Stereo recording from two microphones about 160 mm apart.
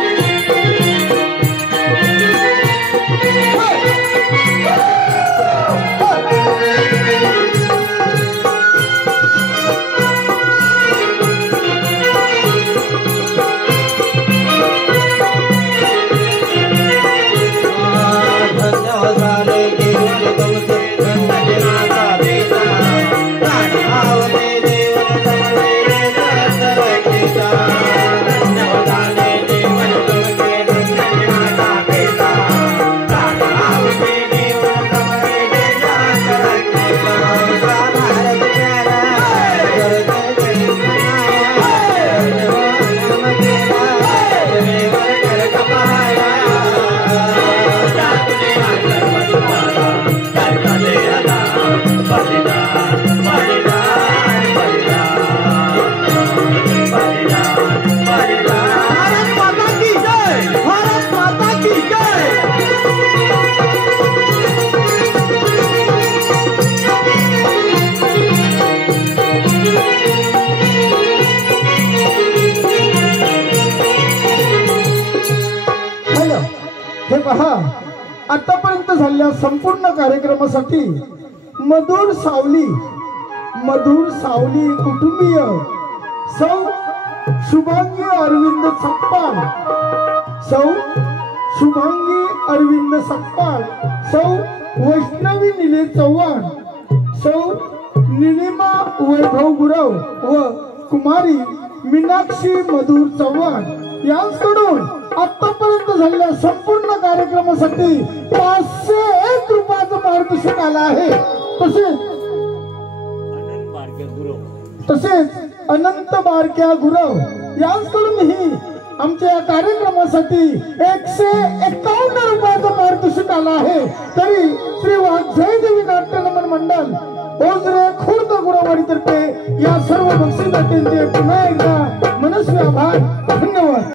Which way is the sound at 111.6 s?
35° left (ahead or behind).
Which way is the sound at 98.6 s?
30° left (ahead or behind).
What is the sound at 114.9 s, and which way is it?
A child's voice, 25° left (ahead or behind).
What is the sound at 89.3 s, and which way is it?
Music, 20° left (ahead or behind).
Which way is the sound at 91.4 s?
20° left (ahead or behind).